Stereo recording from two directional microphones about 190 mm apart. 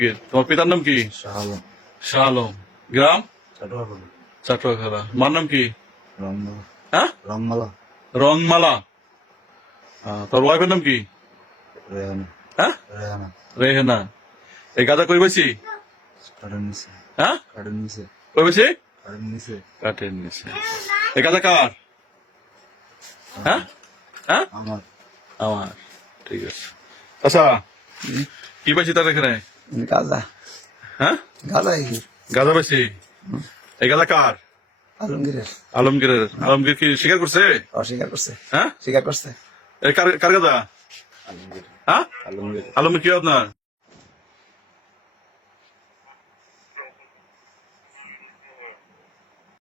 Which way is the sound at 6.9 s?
10° right (ahead or behind).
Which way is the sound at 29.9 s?
30° right (ahead or behind).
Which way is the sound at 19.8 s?
10° right (ahead or behind).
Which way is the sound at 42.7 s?
10° right (ahead or behind).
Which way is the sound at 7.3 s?
25° right (ahead or behind).